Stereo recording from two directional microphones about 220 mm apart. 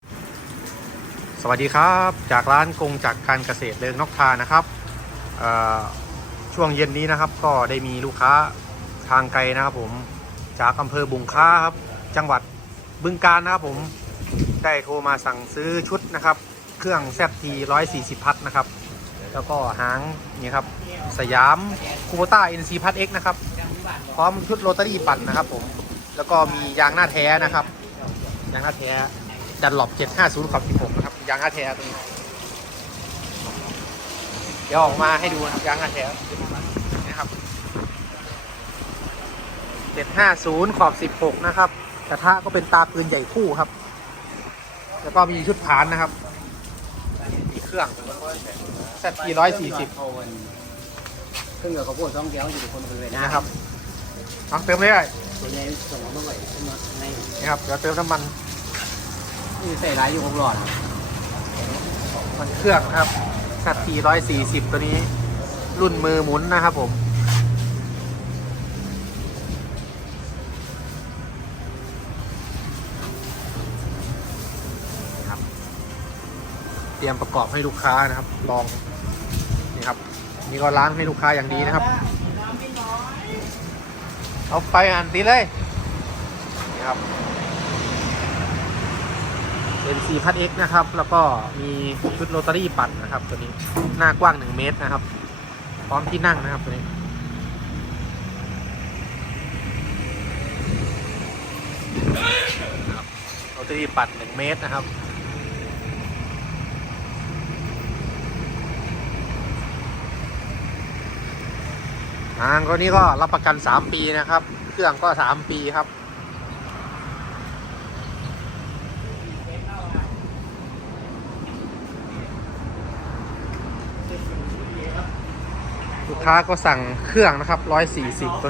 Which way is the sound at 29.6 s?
20° left (ahead or behind).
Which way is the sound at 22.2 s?
5° left (ahead or behind).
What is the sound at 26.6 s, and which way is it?
Speech, 15° left (ahead or behind).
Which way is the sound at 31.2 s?
Centre (ahead or behind).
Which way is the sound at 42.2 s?
10° right (ahead or behind).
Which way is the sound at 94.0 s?
5° right (ahead or behind).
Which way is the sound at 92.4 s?
5° right (ahead or behind).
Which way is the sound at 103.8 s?
5° right (ahead or behind).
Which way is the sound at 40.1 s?
Centre (ahead or behind).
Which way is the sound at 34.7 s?
Centre (ahead or behind).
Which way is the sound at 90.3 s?
10° right (ahead or behind).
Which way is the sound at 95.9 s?
Centre (ahead or behind).